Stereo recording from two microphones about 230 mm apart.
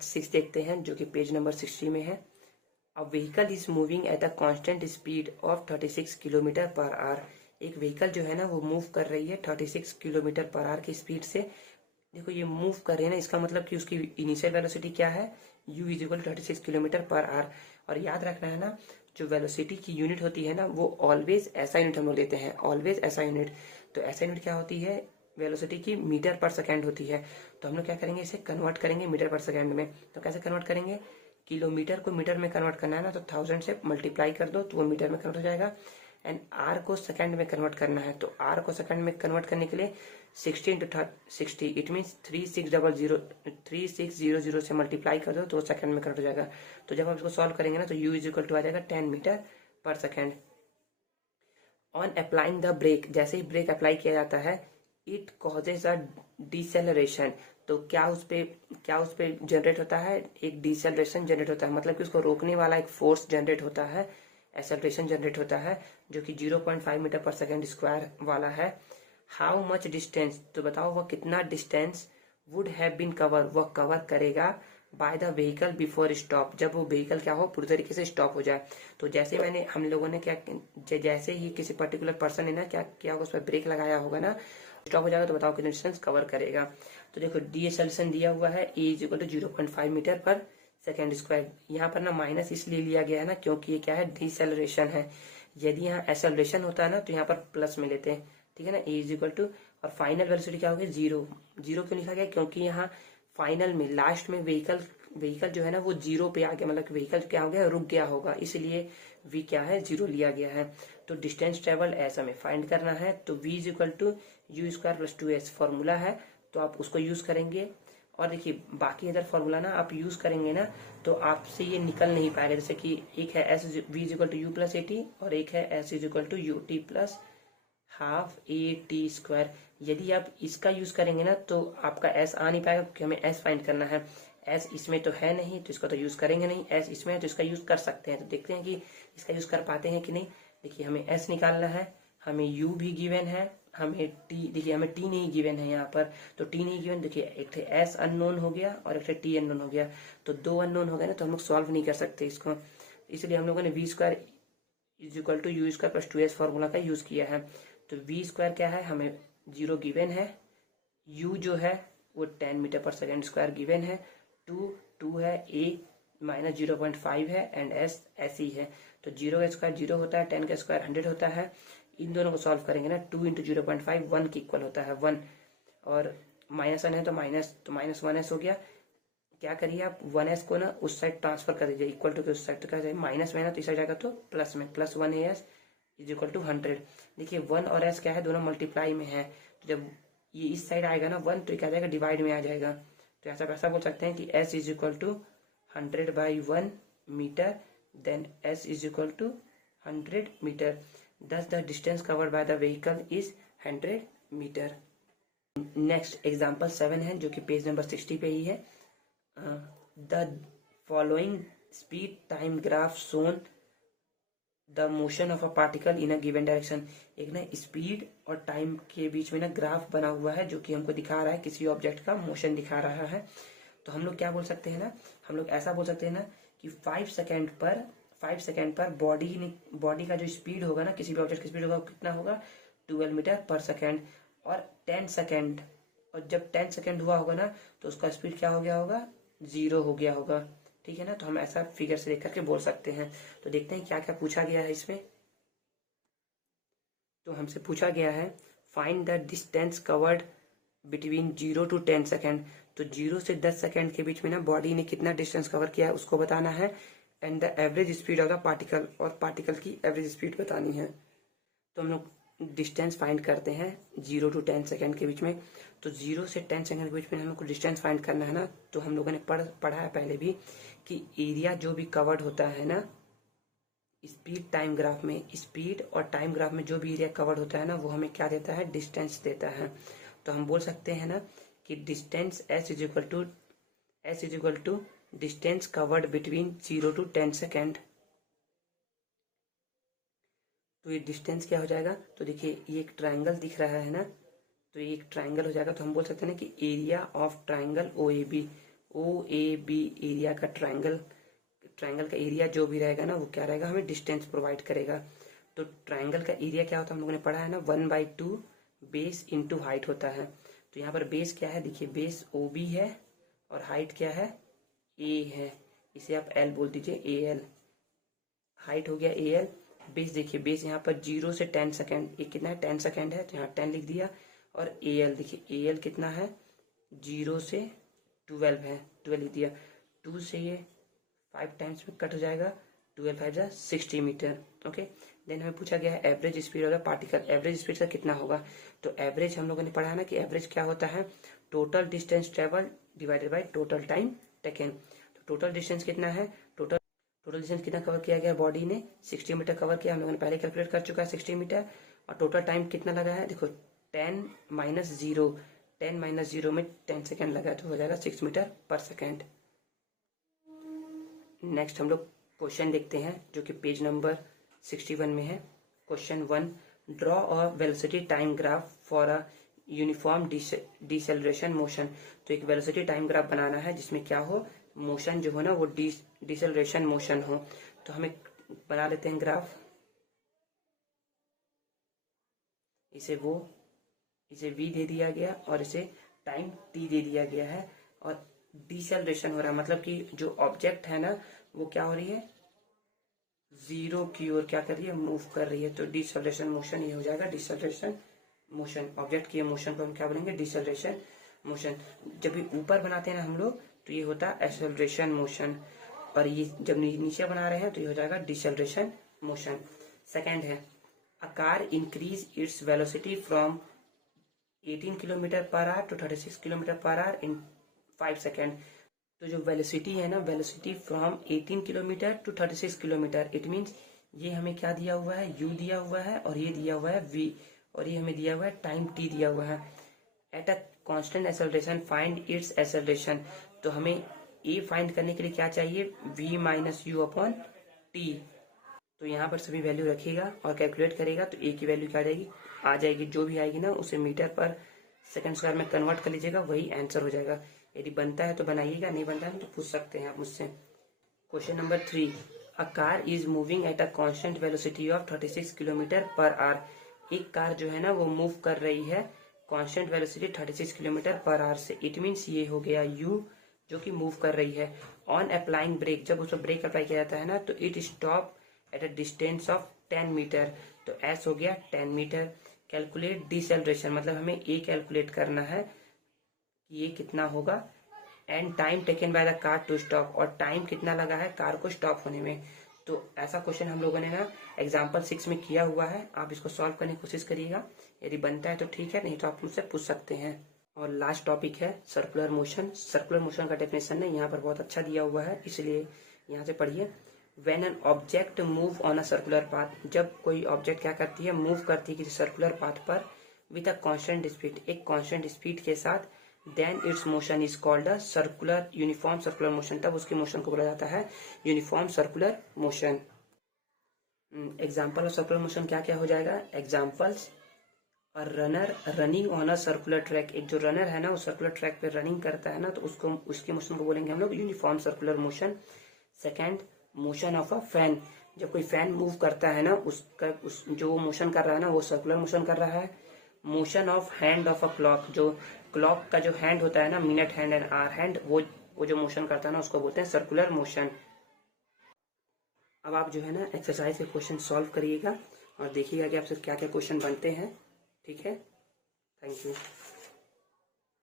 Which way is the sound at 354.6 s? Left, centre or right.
Left.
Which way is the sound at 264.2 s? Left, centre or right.
Left.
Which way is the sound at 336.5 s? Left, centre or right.
Left.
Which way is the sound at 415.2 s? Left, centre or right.
Left.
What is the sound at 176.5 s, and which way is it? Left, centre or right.
Speech, left.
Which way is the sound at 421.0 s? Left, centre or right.
Left.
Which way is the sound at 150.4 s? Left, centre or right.
Left.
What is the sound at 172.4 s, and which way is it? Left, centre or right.
Speech, left.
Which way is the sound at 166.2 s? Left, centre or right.
Left.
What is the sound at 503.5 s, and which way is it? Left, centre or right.
Speech, left.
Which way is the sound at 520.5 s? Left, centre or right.
Left.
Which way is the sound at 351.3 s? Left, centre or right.
Left.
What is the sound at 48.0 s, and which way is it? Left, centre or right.
Speech, left.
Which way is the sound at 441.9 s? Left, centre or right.
Left.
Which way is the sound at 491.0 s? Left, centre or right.
Left.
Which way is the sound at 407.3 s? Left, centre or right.
Left.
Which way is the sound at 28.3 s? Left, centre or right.
Left.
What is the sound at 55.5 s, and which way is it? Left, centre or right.
Speech, left.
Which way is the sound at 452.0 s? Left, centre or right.
Left.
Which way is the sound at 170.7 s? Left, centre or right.
Left.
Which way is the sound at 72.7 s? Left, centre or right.
Left.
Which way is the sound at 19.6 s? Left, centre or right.
Left.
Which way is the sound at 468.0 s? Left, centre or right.
Left.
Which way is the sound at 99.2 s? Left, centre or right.
Left.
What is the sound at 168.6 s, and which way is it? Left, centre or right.
Speech, left.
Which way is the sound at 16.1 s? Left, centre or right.
Left.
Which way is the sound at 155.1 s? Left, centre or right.
Left.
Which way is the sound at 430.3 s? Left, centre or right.
Left.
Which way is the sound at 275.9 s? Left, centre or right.
Left.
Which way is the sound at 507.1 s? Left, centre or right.
Left.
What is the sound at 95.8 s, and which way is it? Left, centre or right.
Speech, left.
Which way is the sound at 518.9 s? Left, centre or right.
Left.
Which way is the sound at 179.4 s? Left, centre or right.
Left.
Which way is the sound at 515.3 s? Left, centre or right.
Left.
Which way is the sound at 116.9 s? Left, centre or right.
Left.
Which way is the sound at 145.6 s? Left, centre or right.
Left.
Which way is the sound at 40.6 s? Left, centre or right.
Left.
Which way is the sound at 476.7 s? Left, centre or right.
Left.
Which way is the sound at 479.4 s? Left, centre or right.
Left.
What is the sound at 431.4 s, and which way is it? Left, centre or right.
Speech, left.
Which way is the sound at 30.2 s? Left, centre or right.
Left.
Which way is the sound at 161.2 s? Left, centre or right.
Left.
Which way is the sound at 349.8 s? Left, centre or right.
Left.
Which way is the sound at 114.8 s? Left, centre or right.
Left.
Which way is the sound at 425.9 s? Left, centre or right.
Left.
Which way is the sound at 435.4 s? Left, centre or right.
Left.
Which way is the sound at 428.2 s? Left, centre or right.
Left.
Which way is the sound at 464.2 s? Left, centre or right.
Left.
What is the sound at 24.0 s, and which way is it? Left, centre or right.
Speech, left.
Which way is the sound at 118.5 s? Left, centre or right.
Left.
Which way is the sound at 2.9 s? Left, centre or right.
Left.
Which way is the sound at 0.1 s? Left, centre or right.
Left.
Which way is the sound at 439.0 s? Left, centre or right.
Left.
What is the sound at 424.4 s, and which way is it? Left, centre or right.
Speech, left.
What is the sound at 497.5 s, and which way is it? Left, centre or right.
Speech, left.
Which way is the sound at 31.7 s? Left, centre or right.
Left.